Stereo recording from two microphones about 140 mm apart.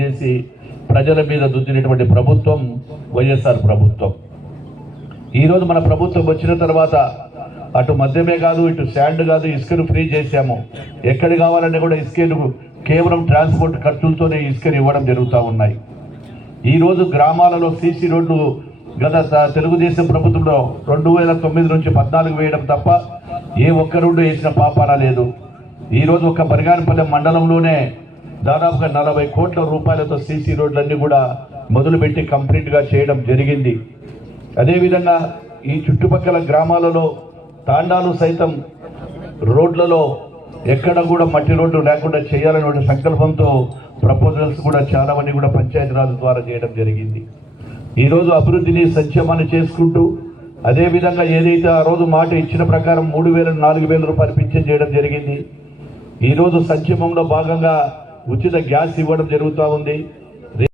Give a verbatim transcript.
చేసి ప్రజల మీద దుద్దినటువంటి ప్రభుత్వం వైఎస్ఆర్ ప్రభుత్వం. ఈరోజు మన ప్రభుత్వం వచ్చిన తర్వాత అటు మద్యమే కాదు, ఇటు శాండ్ కాదు, ఇసుకను ఫ్రీ చేశాము. ఎక్కడి కావాలన్నా కూడా ఇసుకను కేవలం ట్రాన్స్పోర్ట్ ఖర్చులతోనే ఇసుకను ఇవ్వడం జరుగుతూ ఉన్నాయి. ఈరోజు గ్రామాలలో సీసీ రోడ్లు గత తెలుగుదేశం ప్రభుత్వంలో రెండు వేల తొమ్మిది నుంచి పద్నాలుగు వేయడం తప్ప ఏ ఒక్క రోడ్డు వేసిన పాపాన లేదు. ఈరోజు ఒక బరిగానిపల్లె మండలంలోనే దాదాపుగా నలభై కోట్ల రూపాయలతో సీసీ రోడ్లన్నీ కూడా మొదలుపెట్టి కంప్లీట్గా చేయడం జరిగింది. అదేవిధంగా ఈ చుట్టుపక్కల గ్రామాలలో తాండాలు సైతం రోడ్లలో ఎక్కడ కూడా మట్టి రోడ్డు లేకుండా చేయాలనే సంకల్పంతో ప్రపోజల్స్ కూడా చాలా మంది కూడా పంచాయతీరాజ్ ద్వారా చేయడం జరిగింది. ఈరోజు అభివృద్ధిని సంక్షేమాన్ని చేసుకుంటూ అదేవిధంగా ఏదైతే ఆ రోజు మాట ఇచ్చిన ప్రకారం మూడు వేల నాలుగు వేల రూపాయలు పింఛన్ చేయడం జరిగింది. ఈరోజు సంక్షేమంలో భాగంగా ఉచిత గ్యాస్ ఇవ్వడం జరుగుతూ ఉంది.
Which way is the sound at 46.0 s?
40° left (ahead or behind).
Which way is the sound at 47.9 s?
35° left (ahead or behind).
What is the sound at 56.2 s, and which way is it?
A man's voice, 35° left (ahead or behind).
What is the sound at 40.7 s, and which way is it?
A man's voice, 40° left (ahead or behind).